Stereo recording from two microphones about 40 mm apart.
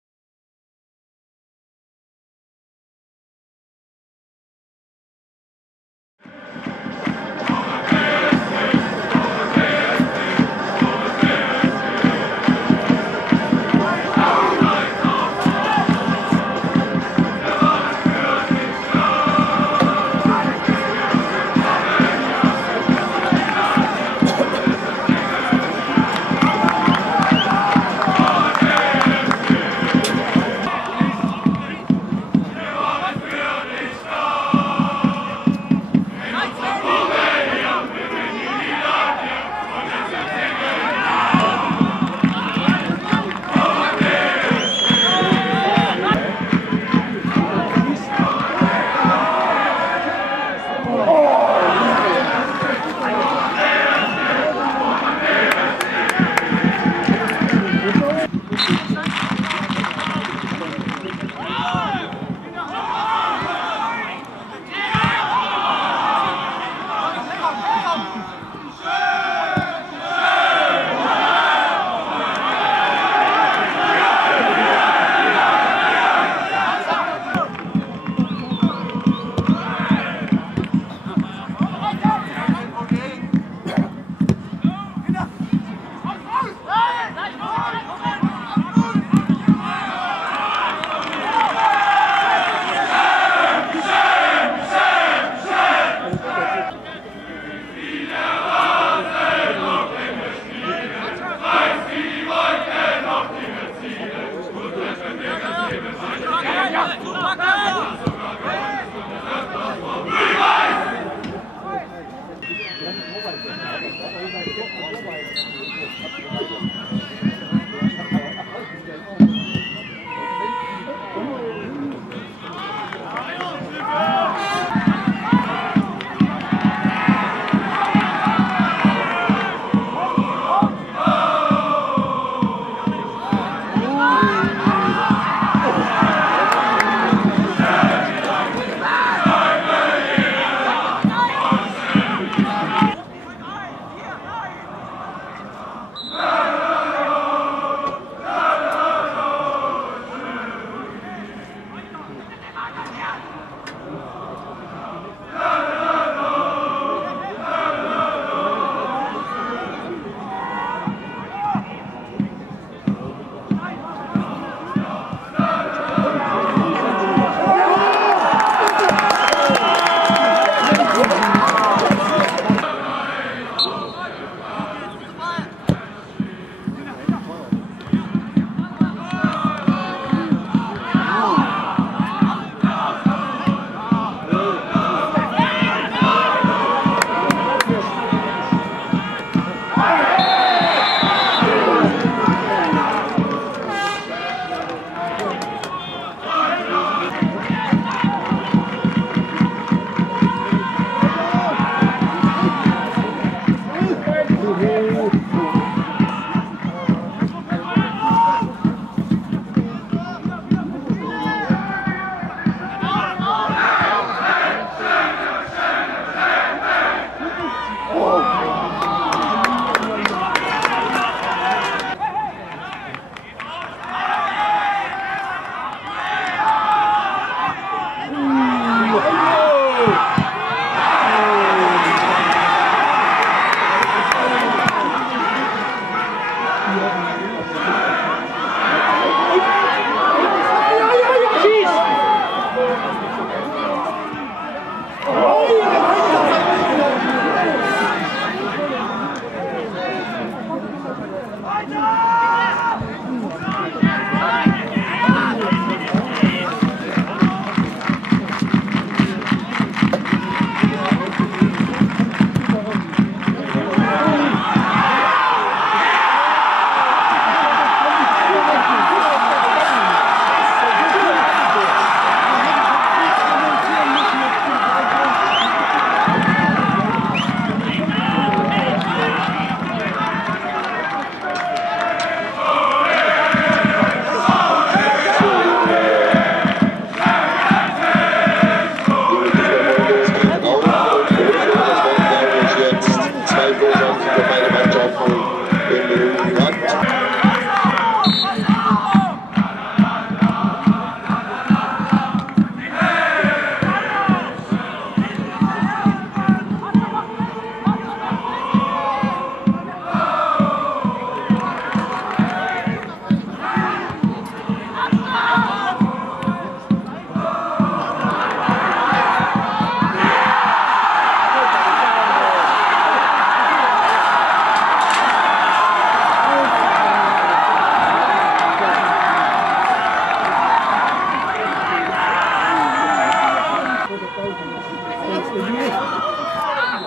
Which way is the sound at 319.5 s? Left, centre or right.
Right.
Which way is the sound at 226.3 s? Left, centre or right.
Centre.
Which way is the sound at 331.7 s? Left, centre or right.
Right.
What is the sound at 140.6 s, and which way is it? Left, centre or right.
Battle cry, right.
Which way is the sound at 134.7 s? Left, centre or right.
Right.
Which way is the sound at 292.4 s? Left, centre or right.
Right.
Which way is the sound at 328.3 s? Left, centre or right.
Centre.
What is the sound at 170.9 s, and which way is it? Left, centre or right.
Run, right.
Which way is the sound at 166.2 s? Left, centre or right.
Right.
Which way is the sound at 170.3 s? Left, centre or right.
Right.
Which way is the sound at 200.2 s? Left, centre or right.
Left.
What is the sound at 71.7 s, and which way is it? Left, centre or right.
Crowd, right.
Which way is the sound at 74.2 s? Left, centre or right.
Right.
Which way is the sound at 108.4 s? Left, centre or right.
Right.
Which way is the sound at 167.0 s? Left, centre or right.
Right.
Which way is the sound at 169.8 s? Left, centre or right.
Right.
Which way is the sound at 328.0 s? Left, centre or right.
Centre.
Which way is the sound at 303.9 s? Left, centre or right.
Right.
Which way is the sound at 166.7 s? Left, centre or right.
Right.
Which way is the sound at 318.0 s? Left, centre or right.
Right.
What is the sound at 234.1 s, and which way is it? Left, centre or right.
Crowd, centre.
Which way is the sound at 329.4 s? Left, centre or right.
Right.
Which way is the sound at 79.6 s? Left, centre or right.
Right.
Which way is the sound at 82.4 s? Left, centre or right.
Centre.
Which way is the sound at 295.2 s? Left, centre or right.
Centre.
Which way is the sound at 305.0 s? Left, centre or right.
Right.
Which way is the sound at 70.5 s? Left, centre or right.
Right.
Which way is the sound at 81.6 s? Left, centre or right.
Centre.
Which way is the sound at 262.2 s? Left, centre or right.
Right.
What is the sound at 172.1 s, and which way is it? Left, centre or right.
Music, right.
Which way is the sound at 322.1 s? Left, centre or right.
Centre.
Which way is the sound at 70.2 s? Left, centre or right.
Right.